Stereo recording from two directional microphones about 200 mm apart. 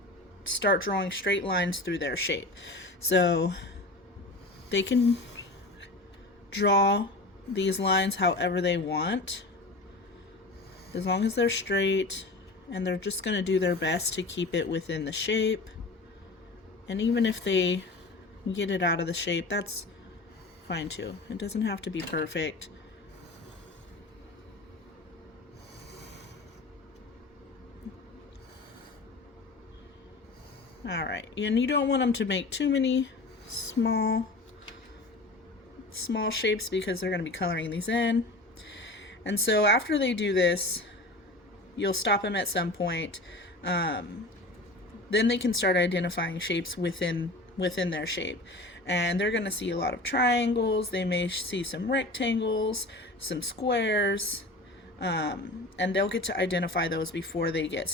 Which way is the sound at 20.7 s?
55° left (ahead or behind).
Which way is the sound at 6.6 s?
60° left (ahead or behind).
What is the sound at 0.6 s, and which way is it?
Speech, 55° left (ahead or behind).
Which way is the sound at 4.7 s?
60° left (ahead or behind).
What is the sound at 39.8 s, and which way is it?
Speech, 60° left (ahead or behind).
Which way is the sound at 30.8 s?
60° left (ahead or behind).